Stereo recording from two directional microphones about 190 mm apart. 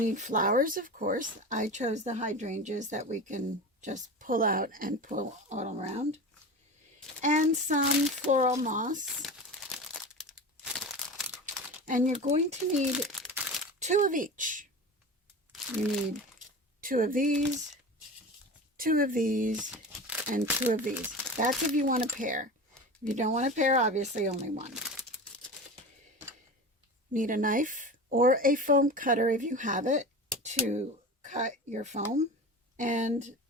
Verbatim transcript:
The flowers, of course, I chose the hydrangeas that we can just pull out and pull all around. And some floral moss. And you're going to need two of each. You need two of these, two of these, and two of these. That's if you want to pair. If you don't want to pair, obviously only one. Need a knife or a foam cutter if you have it to cut your foam. And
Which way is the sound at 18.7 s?
50° right (ahead or behind).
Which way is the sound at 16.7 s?
45° right (ahead or behind).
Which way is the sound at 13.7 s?
40° right (ahead or behind).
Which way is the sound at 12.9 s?
5° right (ahead or behind).